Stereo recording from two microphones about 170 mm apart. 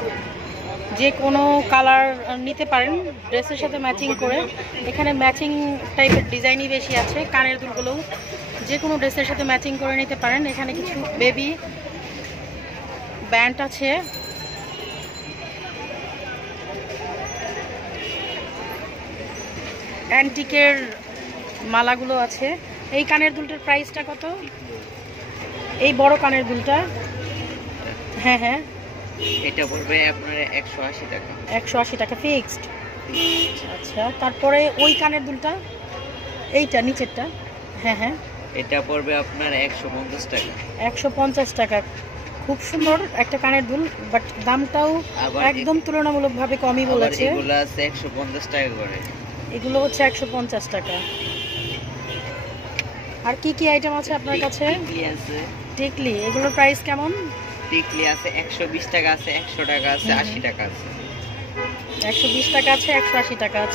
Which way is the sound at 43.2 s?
10° right (ahead or behind).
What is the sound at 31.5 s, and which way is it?
Speech, 15° right (ahead or behind).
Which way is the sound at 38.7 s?
50° left (ahead or behind).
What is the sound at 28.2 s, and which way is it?
Speech, 10° right (ahead or behind).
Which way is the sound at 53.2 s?
20° right (ahead or behind).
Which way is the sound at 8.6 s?
Centre (ahead or behind).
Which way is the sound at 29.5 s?
60° left (ahead or behind).